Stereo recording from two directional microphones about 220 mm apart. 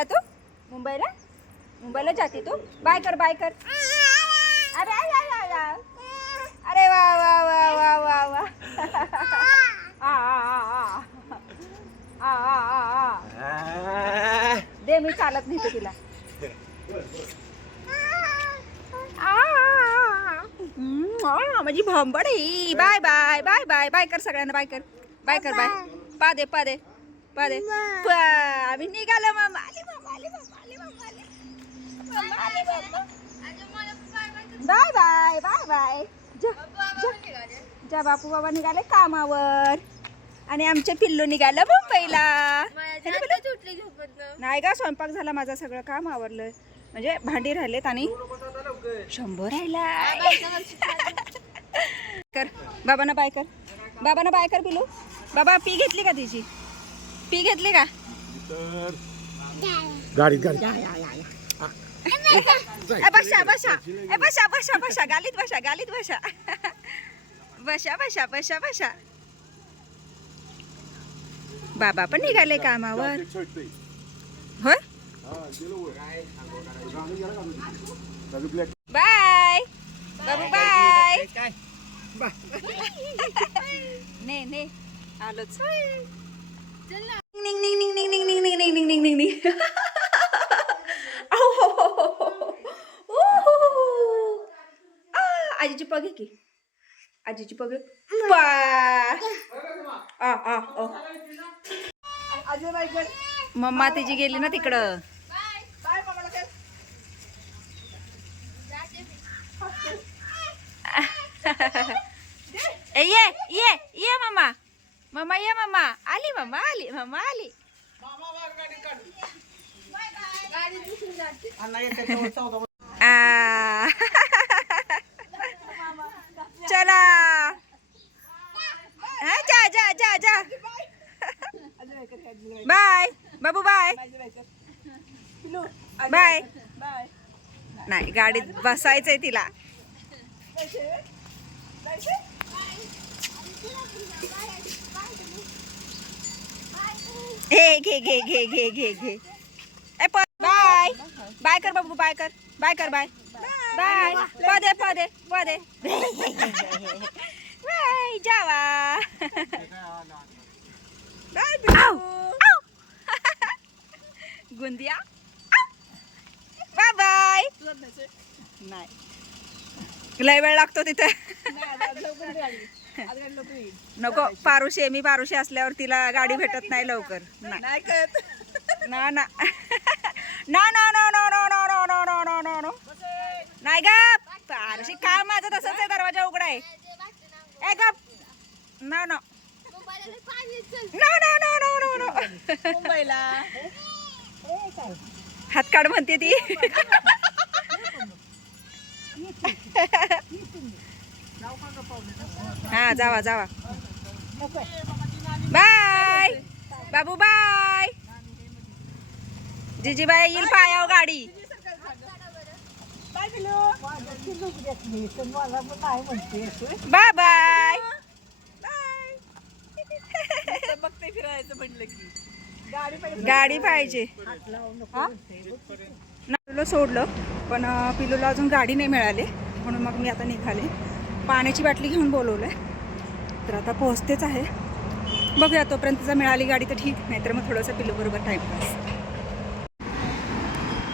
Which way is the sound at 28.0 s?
5° left (ahead or behind).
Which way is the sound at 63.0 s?
20° right (ahead or behind).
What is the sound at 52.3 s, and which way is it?
Speech, 10° right (ahead or behind).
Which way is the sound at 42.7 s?
60° right (ahead or behind).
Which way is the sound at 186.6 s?
20° right (ahead or behind).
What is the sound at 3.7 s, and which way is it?
Baby cry, 10° right (ahead or behind).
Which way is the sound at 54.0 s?
35° right (ahead or behind).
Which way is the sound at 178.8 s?
15° right (ahead or behind).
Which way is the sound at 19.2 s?
10° left (ahead or behind).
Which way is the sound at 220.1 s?
5° right (ahead or behind).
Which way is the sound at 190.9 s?
5° right (ahead or behind).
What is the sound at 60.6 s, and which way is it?
A child's voice, 50° right (ahead or behind).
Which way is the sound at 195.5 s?
10° right (ahead or behind).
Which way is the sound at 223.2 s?
5° right (ahead or behind).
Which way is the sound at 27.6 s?
10° right (ahead or behind).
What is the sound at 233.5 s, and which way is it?
Speech, 5° right (ahead or behind).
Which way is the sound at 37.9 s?
20° left (ahead or behind).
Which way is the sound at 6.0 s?
10° right (ahead or behind).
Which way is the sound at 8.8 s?
10° left (ahead or behind).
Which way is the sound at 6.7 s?
10° left (ahead or behind).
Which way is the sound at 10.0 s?
10° left (ahead or behind).